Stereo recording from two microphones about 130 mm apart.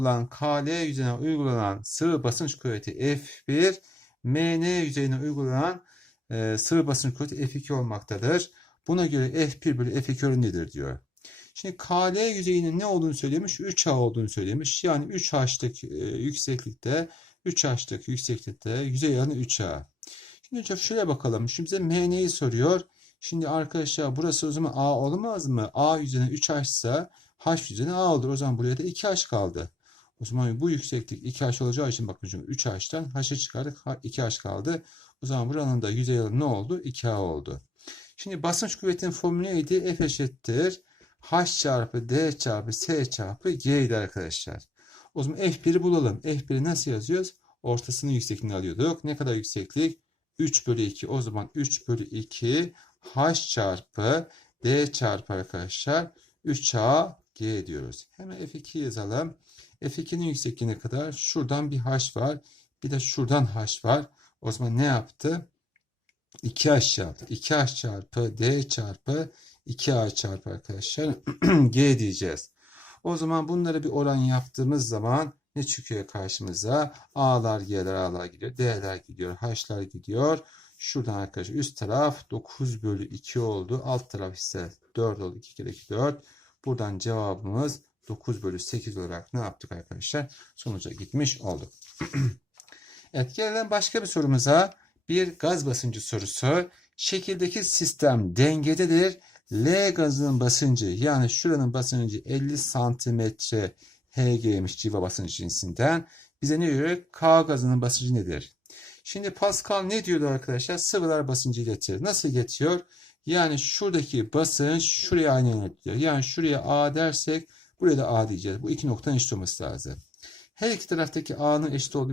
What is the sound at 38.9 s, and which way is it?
Speech, 20° left (ahead or behind).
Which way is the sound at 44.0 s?
5° left (ahead or behind).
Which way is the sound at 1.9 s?
5° left (ahead or behind).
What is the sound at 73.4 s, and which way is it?
Speech, 30° left (ahead or behind).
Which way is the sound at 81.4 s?
30° left (ahead or behind).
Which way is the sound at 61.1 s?
40° left (ahead or behind).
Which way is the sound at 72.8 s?
10° right (ahead or behind).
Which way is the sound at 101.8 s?
30° left (ahead or behind).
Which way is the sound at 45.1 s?
45° left (ahead or behind).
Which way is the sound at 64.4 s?
25° left (ahead or behind).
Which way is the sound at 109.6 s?
5° left (ahead or behind).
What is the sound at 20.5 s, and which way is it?
Speech, 40° left (ahead or behind).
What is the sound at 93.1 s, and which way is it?
Speech, 35° left (ahead or behind).